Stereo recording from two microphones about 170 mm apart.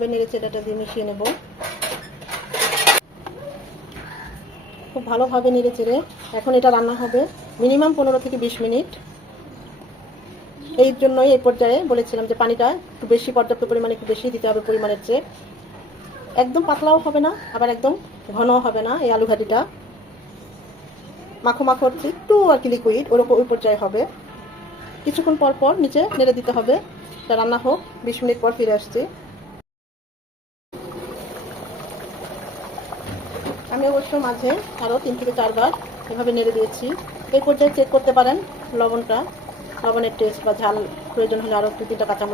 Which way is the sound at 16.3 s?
30° left (ahead or behind).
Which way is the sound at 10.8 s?
30° left (ahead or behind).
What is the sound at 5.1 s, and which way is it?
A woman's voice, 30° left (ahead or behind).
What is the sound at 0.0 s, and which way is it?
Speech, 45° left (ahead or behind).